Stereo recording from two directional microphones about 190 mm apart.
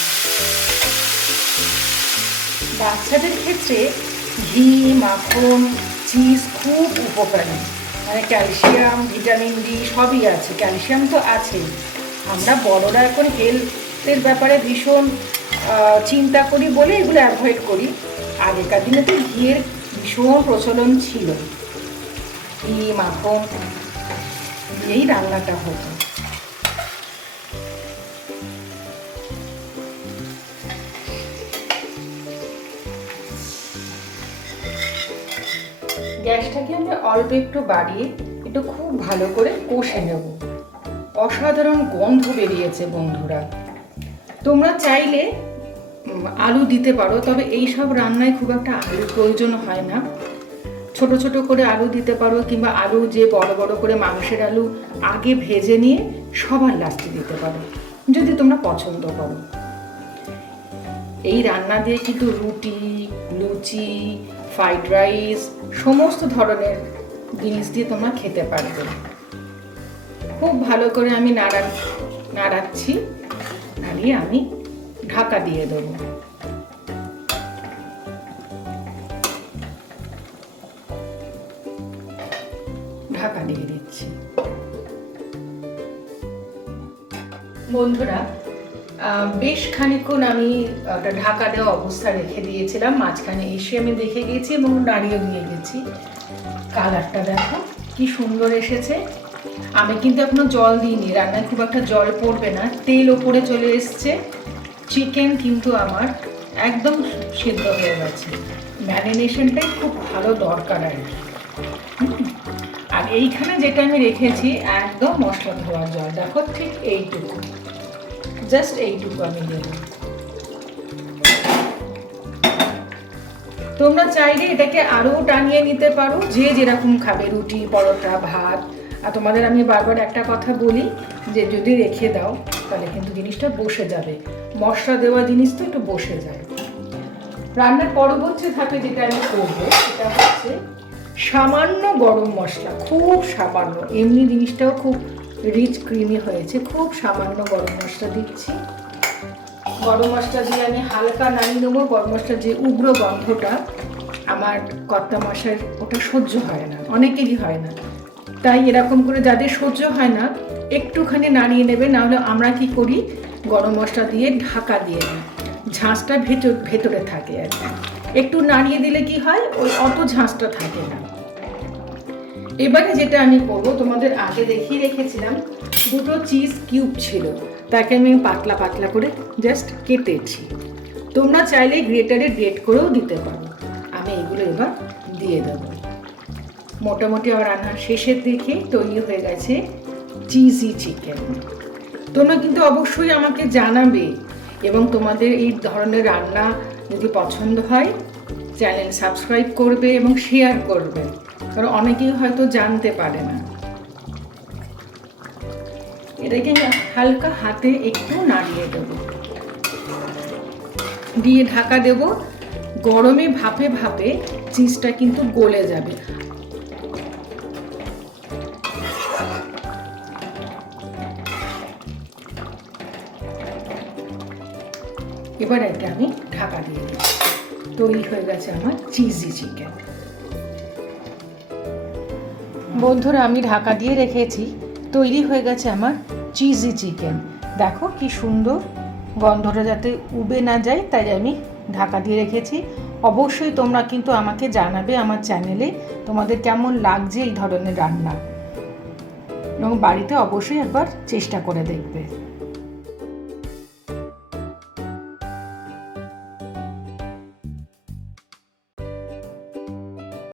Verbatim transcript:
বাচ্চাদের ক্ষেত্রে ঘি, মাখন, চিজ খুব উপকারী, মানে ক্যালসিয়াম, ভিটামিন ডি সবই আছে। ক্যালসিয়াম তো আছেই। আমরা বড়রা এখন হেলথের ব্যাপারে ভীষণ চিন্তা করি বলে এগুলো অ্যাভয়েড করি। আগেকার দিনে তো ঘিয়ের ভীষণ প্রচলন ছিল, ঘি, মাখন দিয়েই রান্নাটা হতো। গ্যাসটাকে আমি অল্প একটু বাড়িয়ে একটু খুব ভালো করে কষে নেব। অসাধারণ গন্ধ বেরিয়েছে বন্ধুরা। তোমরা চাইলে আলু দিতে পারো, তবে এই সব রান্নায় খুব একটা আলুর প্রয়োজন হয় না। ছোট ছোট করে আলু দিতে পারো, কিংবা আলু যে বড় বড় করে মাংসের আলু আগে ভেজে নিয়ে সবার লাস্টে দিতে পারো, যদি তোমরা পছন্দ করো। এই রান্না দিয়ে কিন্তু রুটি, লুচি, ফ্রাইড রাইস সমস্ত ধরনের জিনিস দিয়ে তোমরা খেতে পারবে। খুব ভালো করে আমি নাড়া নাড়াচ্ছি, নাড়িয়ে আমি ঢাকা দিয়ে দেবো। ঢাকা দিয়ে দিচ্ছি। বন্ধুরা, বেশ খানিকক্ষণ আমি ওটা ঢাকা দেওয়া অবস্থা রেখে দিয়েছিলাম। মাঝখানে এসে আমি দেখে গেছি এবং নাড়িয়ে দিয়ে গেছি। কালারটা দেখো কি সুন্দর এসেছে। আমি কিন্তু এখনো জল দিইনি, রান্নায় খুব একটা জল পড়বে না। তেল ওপরে চলে এসছে। চিকেন কিন্তু আমার একদম সিদ্ধ হয়ে গেছে। ম্যারিনেশনটাই খুব ভালো দরকার আর কি। আর এইখানে যেটা আমি রেখেছি একদম মশলা ধোয়ার জল, দেখো ঠিক এইটুকু, জাস্ট এইটুকু আমি দেব। তোমরা চাইলে এটাকে আরও টানিয়ে নিতে পারো, যে যেরকম খাবে, রুটি, পরোটা, ভাত। আর তোমাদের আমি বারবার একটা কথা বলি যে যদি রেখে দাও তাহলে কিন্তু জিনিসটা বসে যাবে। মশলা দেওয়া জিনিস তো একটু বসে যায়। রান্নার পরবর্তী ধাপে যেটা আমি করবো সেটা হচ্ছে সামান্য গরম মশলা, খুব সামান্য। এমনি জিনিসটাও খুব রিচ ক্রিমি হয়েছে। খুব সামান্য গরম মশলা দিচ্ছি। গরম মশলা দিয়ে আমি হালকা নাড়িয়ে নেবো। গরম মশলার যে উগ্র গন্ধটা আমার কর্তা মশার ওটা সহ্য হয় না, অনেকেরই হয় না। তাই এরকম করে যাদের সহ্য হয় না একটুখানি নাড়িয়ে নেবে। নাহলে আমরা কি করি, গরম মশলা দিয়ে ঢাকা দিয়ে দিই, ঝাঁসটা ভেতর ভেতরে থাকে আর কি। একটু নাড়িয়ে দিলে কি হয়, ওই অত ঝাঁসটা থাকে না। এবারে যেটা আমি করবো, তোমাদের আগে দেখিয়ে রেখেছিলাম দুটো চিজ কিউব ছিল, তাকে আমি পাতলা পাতলা করে জাস্ট কেটেছি। তোমরা চাইলে গ্রেটারে গ্রেট করেও দিতে পারো। আমি এগুলো এবার দিয়ে দেবো। মোটামুটি আমার রান্নার শেষের দিকে তৈরি হয়ে গেছে চিজি চিকেন। তোমরা কিন্তু অবশ্যই আমাকে জানাবে, এবং তোমাদের এই ধরনের রান্না যদি পছন্দ হয় চ্যানেল সাবস্ক্রাইব করবে এবং শেয়ার করবে, কারণ অনেকেই হয়তো জানতে পারে না। এটাকে হালকা হাতে একটু নাড়িয়ে দেব, দিয়ে ঢাকা দেব। গরমে ভাপে ভাপে চিজটা কিন্তু গলে যাবে। এবার এটা আমি ঢাকা দিয়ে দিই। তৈরি হয়ে গেছে আমার চিজি চিকেন। বন্ধুরা, আমি ঢাকা দিয়ে রেখেছি। তৈরি হয়ে গেছে আমার চিজি চিকেন। দেখো কি সুন্দর, গন্ধটা যাতে উবে না যায় তাই আমি ঢাকা দিয়ে রেখেছি। অবশ্যই তোমরা কিন্তু আমাকে জানাবে আমার চ্যানেলে তোমাদের কেমন লাগছে এই ধরনের রান্না, এবং বাড়িতে অবশ্যই একবার চেষ্টা করে দেখবে।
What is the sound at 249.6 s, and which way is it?
A woman's voice, 10° right (ahead or behind).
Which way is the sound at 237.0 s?
15° right (ahead or behind).